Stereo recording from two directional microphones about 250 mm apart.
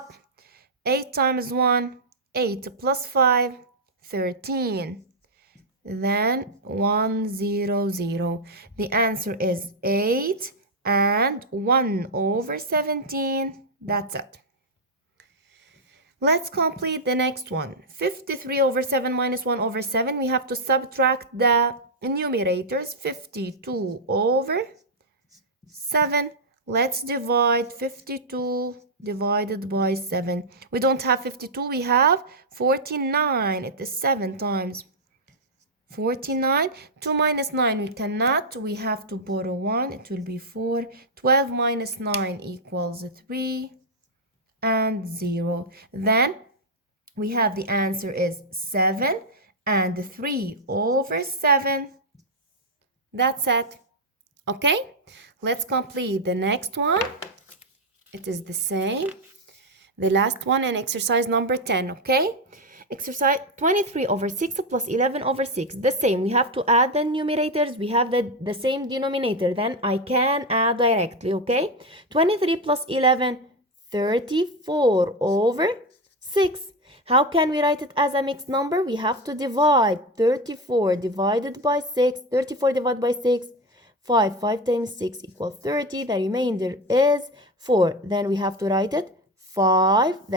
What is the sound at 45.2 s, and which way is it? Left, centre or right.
Speech, right.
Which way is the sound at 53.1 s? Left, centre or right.
Right.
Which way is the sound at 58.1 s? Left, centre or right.
Right.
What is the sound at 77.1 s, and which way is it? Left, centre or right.
A woman's voice, right.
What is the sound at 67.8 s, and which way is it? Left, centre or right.
A woman's voice, right.